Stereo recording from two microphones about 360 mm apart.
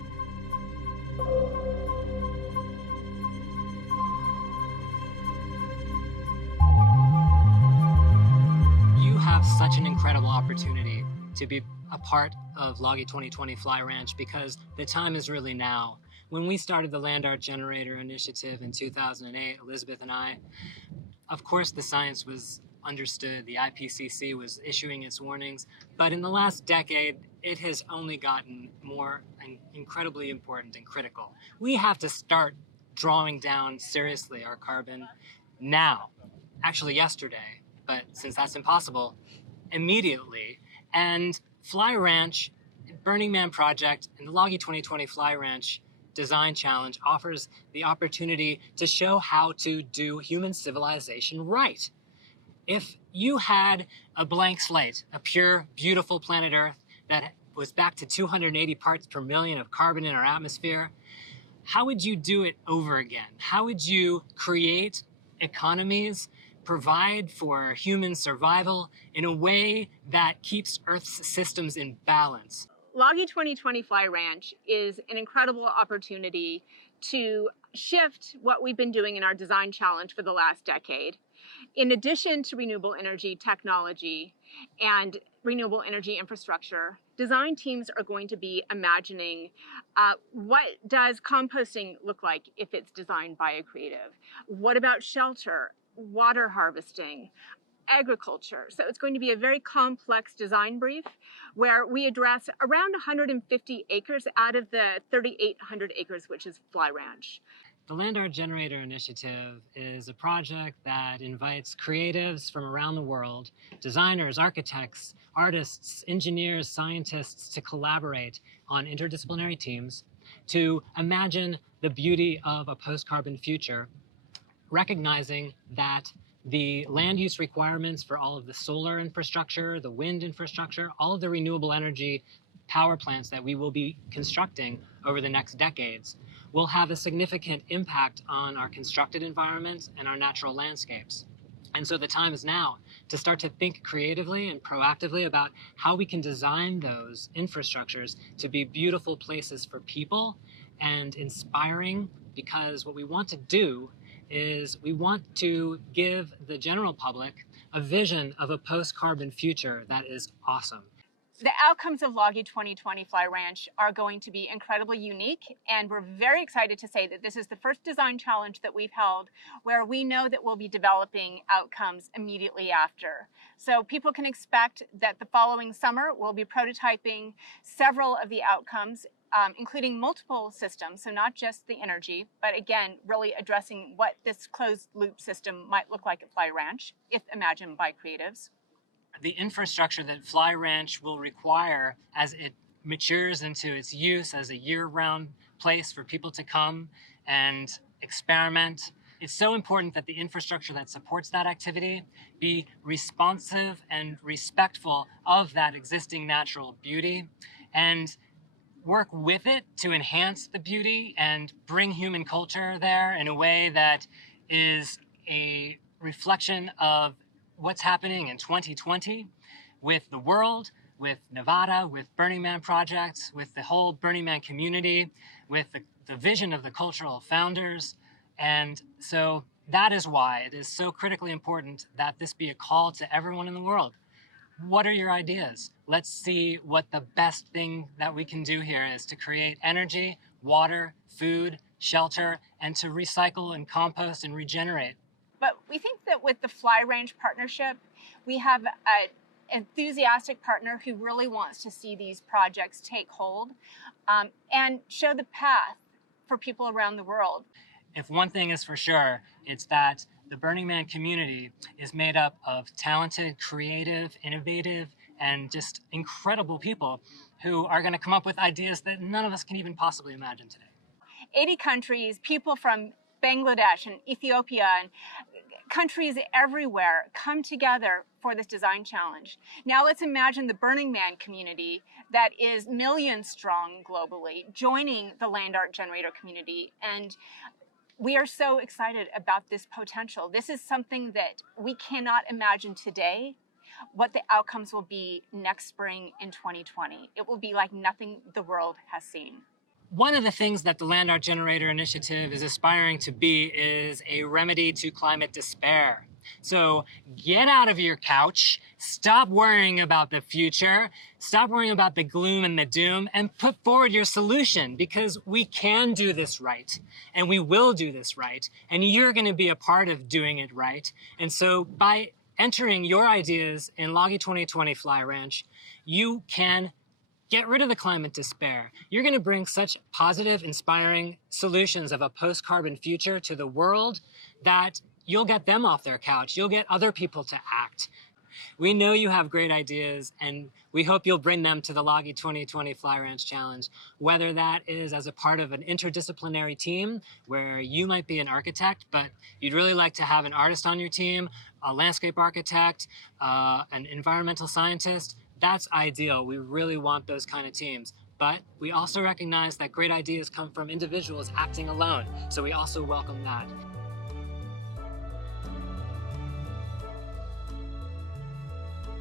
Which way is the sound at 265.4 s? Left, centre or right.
Right.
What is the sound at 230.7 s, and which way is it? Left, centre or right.
Speech, right.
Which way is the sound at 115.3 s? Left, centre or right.
Right.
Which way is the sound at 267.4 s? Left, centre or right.
Right.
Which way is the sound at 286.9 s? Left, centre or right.
Right.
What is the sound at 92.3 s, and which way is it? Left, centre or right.
Speech, right.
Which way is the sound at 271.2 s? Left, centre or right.
Right.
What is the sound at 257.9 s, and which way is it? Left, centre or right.
Speech, right.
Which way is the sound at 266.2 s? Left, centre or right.
Right.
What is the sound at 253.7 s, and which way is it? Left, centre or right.
A woman's voice, right.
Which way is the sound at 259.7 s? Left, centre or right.
Right.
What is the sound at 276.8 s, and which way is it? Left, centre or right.
Speech, right.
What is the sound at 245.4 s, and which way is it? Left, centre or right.
Speech, right.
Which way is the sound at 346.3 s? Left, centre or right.
Right.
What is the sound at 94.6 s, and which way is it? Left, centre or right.
Speech, right.